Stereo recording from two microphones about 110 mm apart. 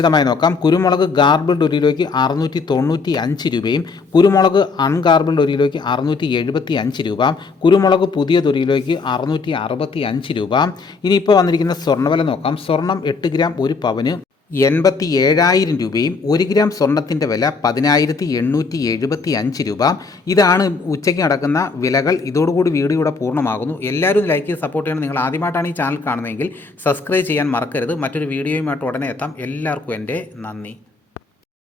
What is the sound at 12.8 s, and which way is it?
Speech, 40° left (ahead or behind).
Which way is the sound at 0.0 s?
40° left (ahead or behind).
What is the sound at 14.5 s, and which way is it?
Speech, 25° left (ahead or behind).